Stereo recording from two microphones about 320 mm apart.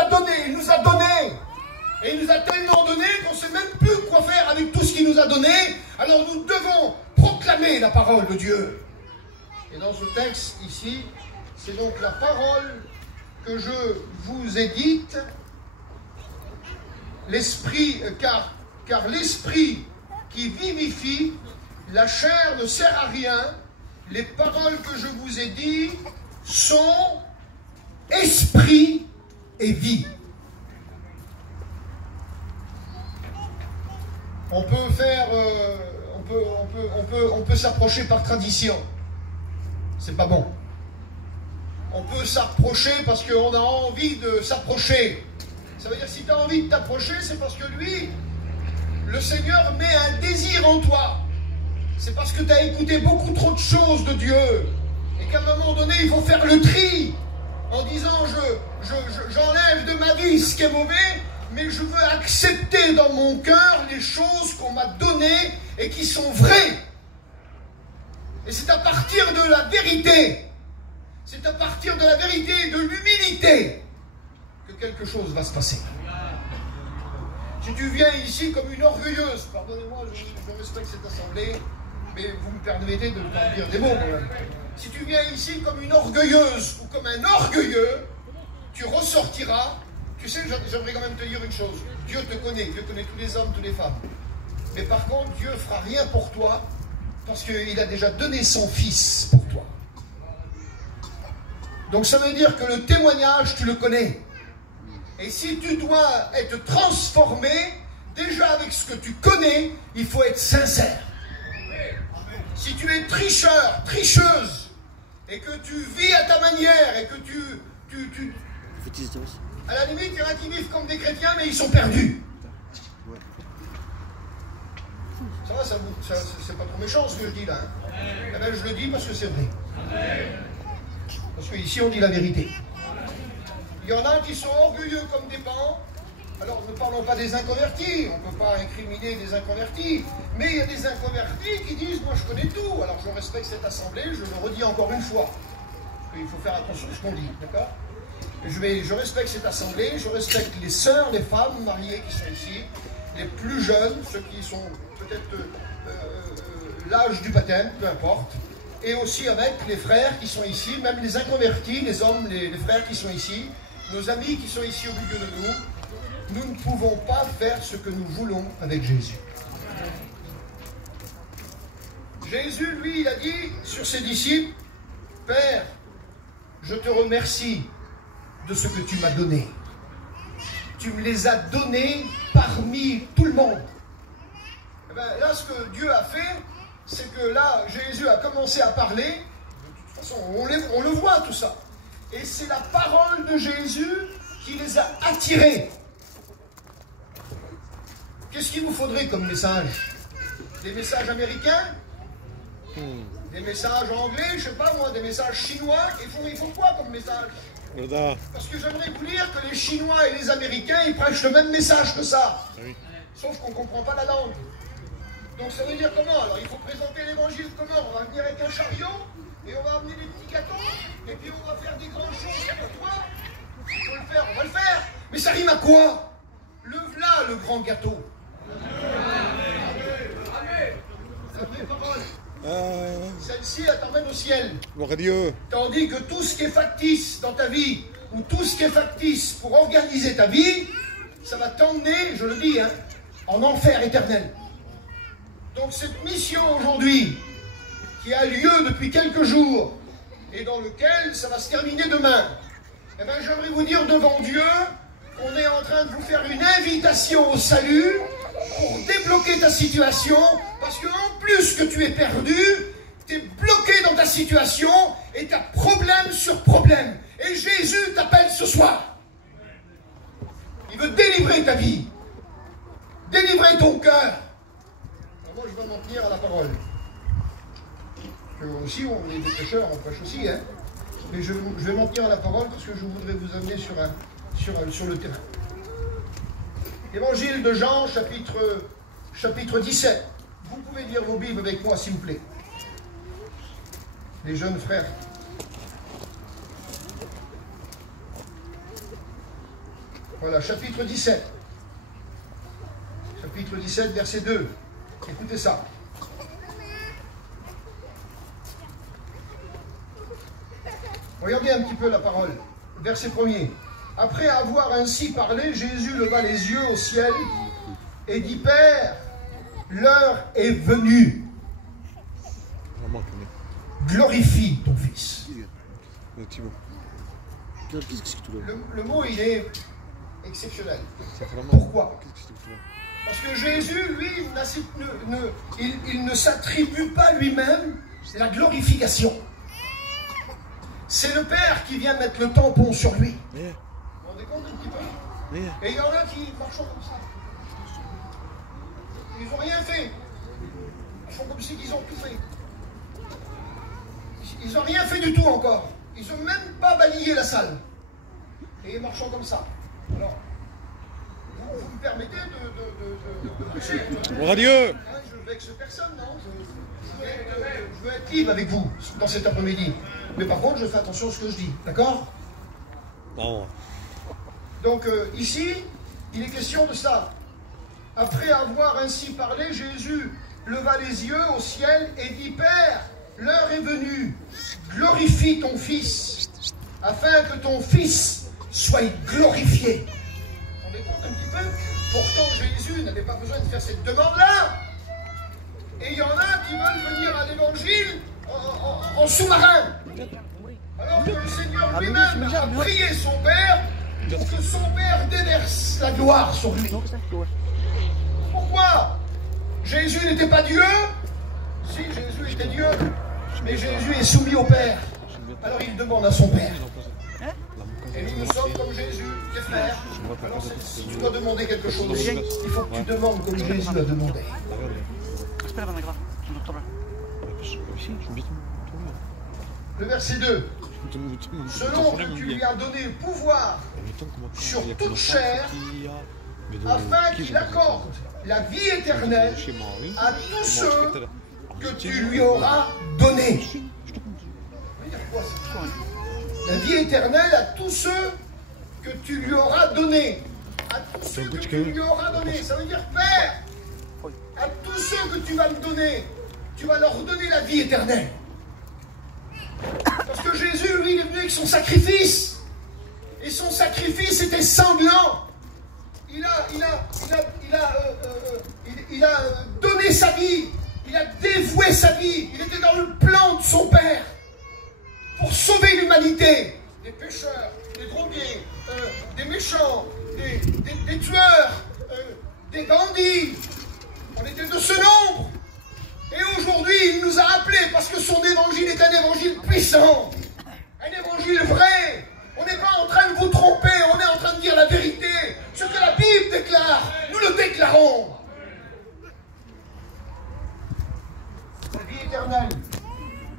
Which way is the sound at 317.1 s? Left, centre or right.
Centre.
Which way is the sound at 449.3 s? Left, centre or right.
Left.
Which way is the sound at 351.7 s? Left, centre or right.
Left.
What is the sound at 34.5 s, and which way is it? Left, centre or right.
Music, left.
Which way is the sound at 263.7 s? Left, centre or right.
Left.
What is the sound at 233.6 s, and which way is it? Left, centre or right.
A child's voice, left.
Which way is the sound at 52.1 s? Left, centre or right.
Left.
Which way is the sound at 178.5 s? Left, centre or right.
Left.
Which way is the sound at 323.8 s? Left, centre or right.
Left.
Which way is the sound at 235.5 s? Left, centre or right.
Left.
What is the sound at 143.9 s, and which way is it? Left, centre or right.
Speech, left.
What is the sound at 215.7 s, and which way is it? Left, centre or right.
Speech, left.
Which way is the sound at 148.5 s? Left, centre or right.
Left.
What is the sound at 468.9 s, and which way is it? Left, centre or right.
A man's voice, left.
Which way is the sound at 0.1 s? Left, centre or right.
Left.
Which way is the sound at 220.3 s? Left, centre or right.
Left.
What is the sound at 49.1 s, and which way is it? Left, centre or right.
A man's voice, left.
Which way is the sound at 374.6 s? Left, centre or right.
Left.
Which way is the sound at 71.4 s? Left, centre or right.
Left.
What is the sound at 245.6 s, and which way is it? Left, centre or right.
Speech, left.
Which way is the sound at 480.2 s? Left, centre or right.
Left.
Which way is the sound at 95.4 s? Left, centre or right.
Left.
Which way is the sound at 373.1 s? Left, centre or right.
Right.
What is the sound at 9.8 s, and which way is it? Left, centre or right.
A man's voice, left.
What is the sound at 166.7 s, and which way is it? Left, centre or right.
Speech, left.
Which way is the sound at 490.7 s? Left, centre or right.
Left.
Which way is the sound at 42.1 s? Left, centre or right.
Left.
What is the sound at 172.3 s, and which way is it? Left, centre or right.
Speech, left.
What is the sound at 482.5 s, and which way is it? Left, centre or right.
A man's voice, left.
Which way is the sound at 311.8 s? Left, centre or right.
Left.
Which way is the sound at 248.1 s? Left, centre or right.
Left.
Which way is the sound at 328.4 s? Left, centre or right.
Left.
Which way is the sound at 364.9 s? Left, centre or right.
Left.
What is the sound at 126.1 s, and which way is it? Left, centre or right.
A man's voice, left.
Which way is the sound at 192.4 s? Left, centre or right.
Left.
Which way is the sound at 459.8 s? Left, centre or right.
Centre.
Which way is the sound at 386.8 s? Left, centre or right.
Left.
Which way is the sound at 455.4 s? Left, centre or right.
Left.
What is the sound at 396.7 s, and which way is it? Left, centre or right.
Speech, centre.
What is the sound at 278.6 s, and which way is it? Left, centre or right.
Speech, left.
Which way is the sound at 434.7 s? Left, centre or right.
Left.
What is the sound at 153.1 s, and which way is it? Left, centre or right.
Speech, left.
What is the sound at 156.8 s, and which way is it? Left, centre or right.
Speech, left.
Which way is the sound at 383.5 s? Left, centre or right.
Left.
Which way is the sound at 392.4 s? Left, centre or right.
Left.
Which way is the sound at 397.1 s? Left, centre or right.
Left.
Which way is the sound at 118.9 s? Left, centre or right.
Right.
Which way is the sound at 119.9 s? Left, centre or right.
Left.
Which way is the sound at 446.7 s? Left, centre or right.
Left.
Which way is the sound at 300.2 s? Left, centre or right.
Left.